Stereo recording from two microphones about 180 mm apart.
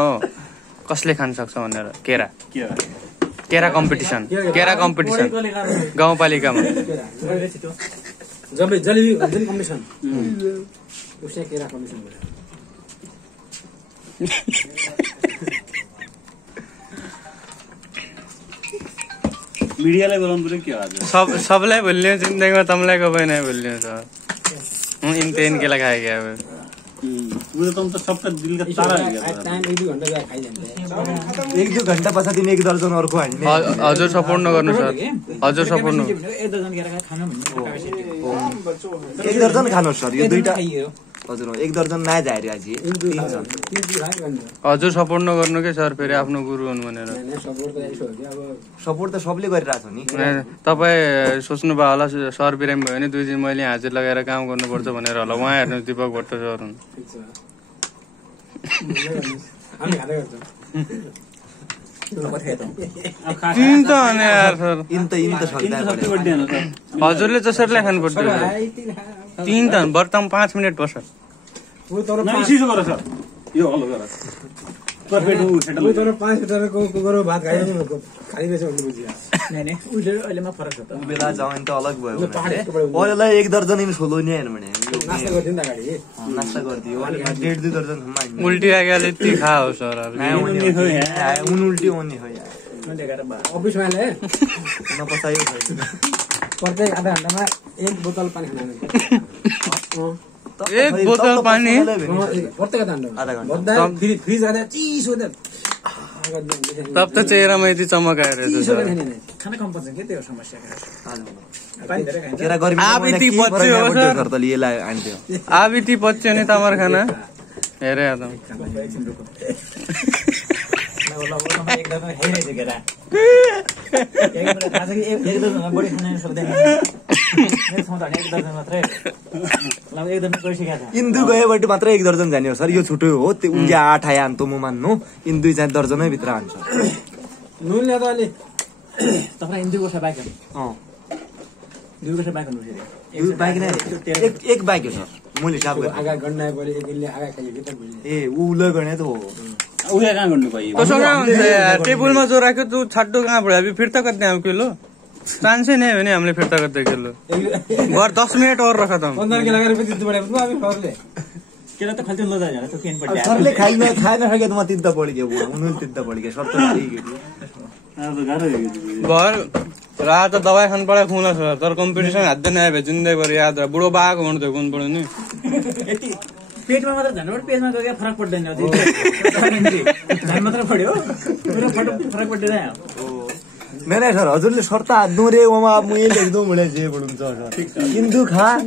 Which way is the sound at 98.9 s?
10° right (ahead or behind).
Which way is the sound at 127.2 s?
15° left (ahead or behind).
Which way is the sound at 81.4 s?
Centre (ahead or behind).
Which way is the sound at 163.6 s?
20° right (ahead or behind).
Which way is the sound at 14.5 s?
Centre (ahead or behind).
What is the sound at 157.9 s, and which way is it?
A man's voice, 15° right (ahead or behind).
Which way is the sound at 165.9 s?
5° right (ahead or behind).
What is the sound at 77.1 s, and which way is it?
Speech, 10° right (ahead or behind).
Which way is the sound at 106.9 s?
15° right (ahead or behind).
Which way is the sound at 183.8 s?
10° right (ahead or behind).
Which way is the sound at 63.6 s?
10° right (ahead or behind).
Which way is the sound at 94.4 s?
5° right (ahead or behind).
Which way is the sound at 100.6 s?
Centre (ahead or behind).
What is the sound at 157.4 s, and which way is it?
A man's voice, 30° right (ahead or behind).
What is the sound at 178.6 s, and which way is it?
Speech, centre (ahead or behind).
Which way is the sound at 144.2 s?
5° right (ahead or behind).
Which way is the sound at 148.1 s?
5° right (ahead or behind).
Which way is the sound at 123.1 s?
Centre (ahead or behind).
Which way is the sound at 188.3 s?
Centre (ahead or behind).